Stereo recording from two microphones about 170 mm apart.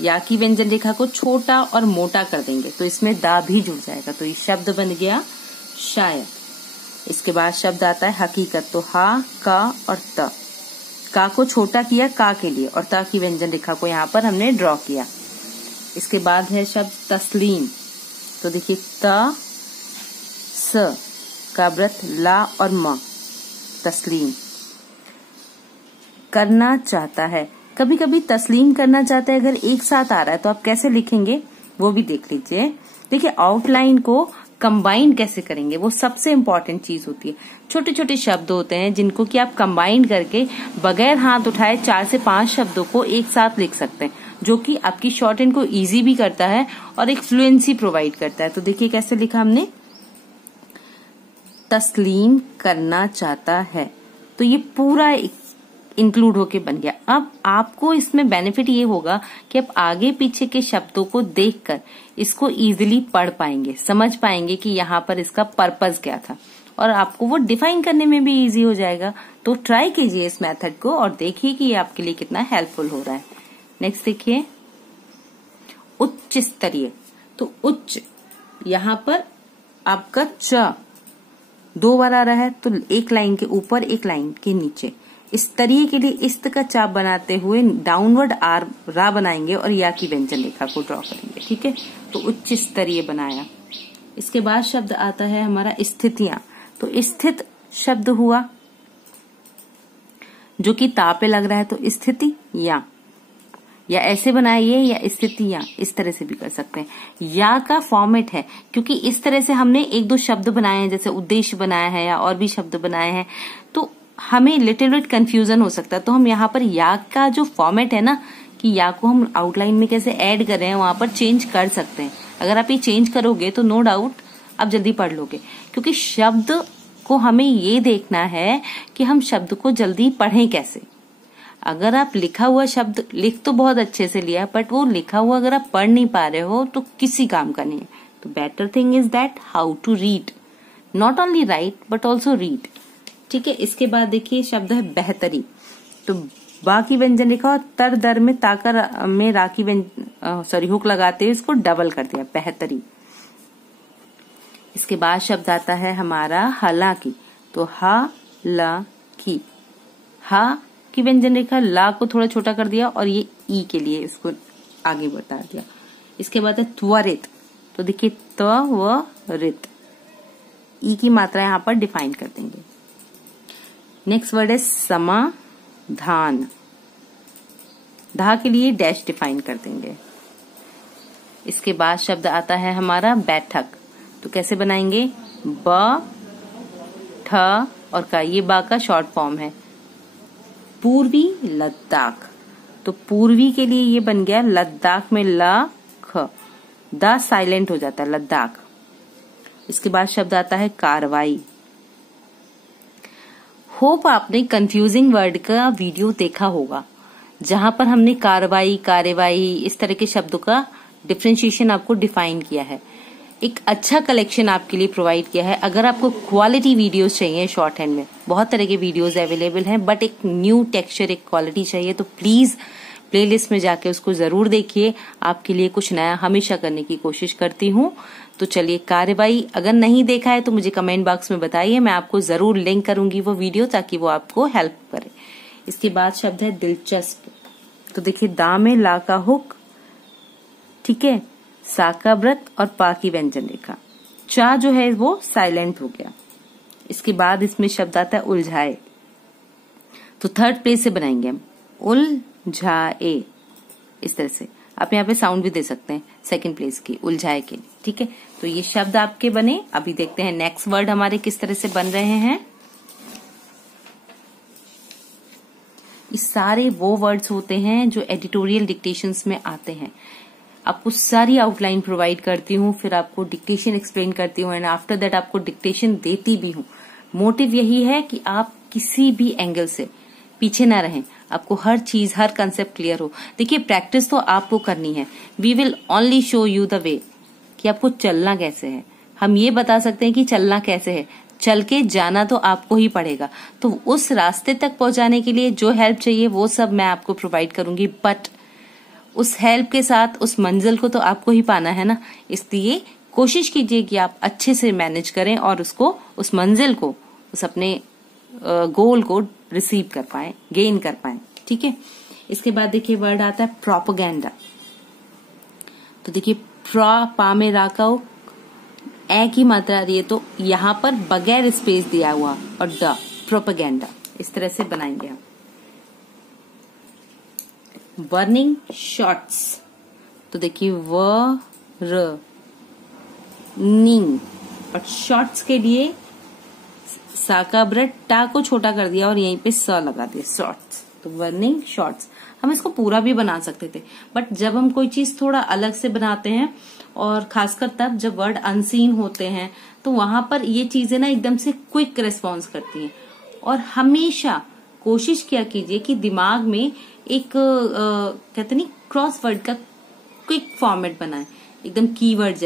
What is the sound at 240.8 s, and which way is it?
A woman's voice, 10° left (ahead or behind).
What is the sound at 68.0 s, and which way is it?
A woman's voice, 10° left (ahead or behind).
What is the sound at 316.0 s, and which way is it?
Speech, 30° left (ahead or behind).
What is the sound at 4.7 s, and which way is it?
Speech, 30° left (ahead or behind).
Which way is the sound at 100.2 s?
5° left (ahead or behind).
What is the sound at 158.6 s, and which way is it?
Speech, 10° left (ahead or behind).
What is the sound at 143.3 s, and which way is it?
A woman's voice, 25° left (ahead or behind).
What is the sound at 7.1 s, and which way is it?
A woman's voice, 20° left (ahead or behind).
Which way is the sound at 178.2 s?
10° left (ahead or behind).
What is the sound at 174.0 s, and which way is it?
Speech, 25° left (ahead or behind).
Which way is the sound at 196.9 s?
10° left (ahead or behind).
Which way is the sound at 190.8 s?
35° left (ahead or behind).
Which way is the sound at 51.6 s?
20° left (ahead or behind).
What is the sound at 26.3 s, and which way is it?
A woman's voice, 15° left (ahead or behind).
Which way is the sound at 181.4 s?
10° left (ahead or behind).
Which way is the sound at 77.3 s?
30° left (ahead or behind).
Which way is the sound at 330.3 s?
25° left (ahead or behind).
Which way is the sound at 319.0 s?
25° left (ahead or behind).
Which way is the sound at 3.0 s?
15° left (ahead or behind).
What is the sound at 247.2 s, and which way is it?
Speech, 10° left (ahead or behind).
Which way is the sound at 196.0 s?
10° left (ahead or behind).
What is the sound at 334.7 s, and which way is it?
Speech, 40° left (ahead or behind).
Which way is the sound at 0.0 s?
25° left (ahead or behind).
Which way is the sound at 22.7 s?
20° left (ahead or behind).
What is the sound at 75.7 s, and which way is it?
A woman's voice, 10° left (ahead or behind).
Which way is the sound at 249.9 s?
5° left (ahead or behind).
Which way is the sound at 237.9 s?
15° left (ahead or behind).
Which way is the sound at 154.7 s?
10° left (ahead or behind).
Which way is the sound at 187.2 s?
10° left (ahead or behind).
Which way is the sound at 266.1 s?
20° left (ahead or behind).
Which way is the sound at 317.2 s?
25° left (ahead or behind).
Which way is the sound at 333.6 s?
25° left (ahead or behind).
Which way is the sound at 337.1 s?
30° left (ahead or behind).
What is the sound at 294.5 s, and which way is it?
A woman's voice, centre (ahead or behind).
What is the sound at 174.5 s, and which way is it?
Speech, 10° left (ahead or behind).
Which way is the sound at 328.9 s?
45° left (ahead or behind).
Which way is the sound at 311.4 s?
25° left (ahead or behind).